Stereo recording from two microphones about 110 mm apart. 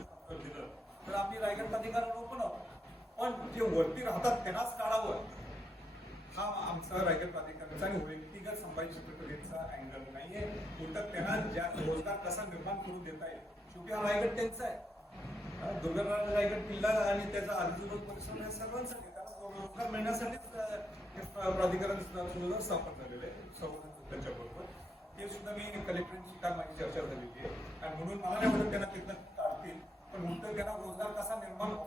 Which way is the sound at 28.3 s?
Centre (ahead or behind).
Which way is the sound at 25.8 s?
Centre (ahead or behind).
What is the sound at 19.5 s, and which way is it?
A man's voice, centre (ahead or behind).